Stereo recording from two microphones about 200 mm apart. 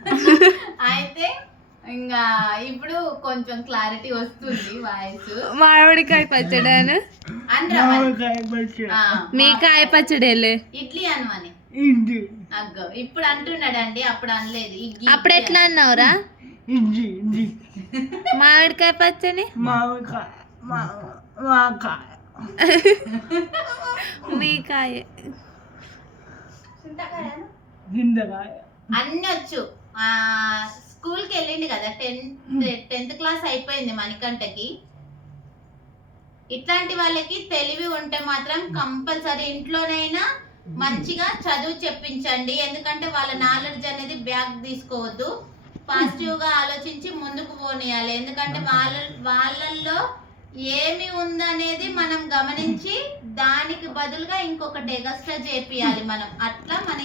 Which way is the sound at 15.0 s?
40° right (ahead or behind).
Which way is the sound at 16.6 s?
5° right (ahead or behind).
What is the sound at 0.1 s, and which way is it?
Laughter, 35° right (ahead or behind).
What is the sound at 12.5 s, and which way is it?
A woman's voice, 25° left (ahead or behind).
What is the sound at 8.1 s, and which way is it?
Speech, 15° right (ahead or behind).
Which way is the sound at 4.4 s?
35° right (ahead or behind).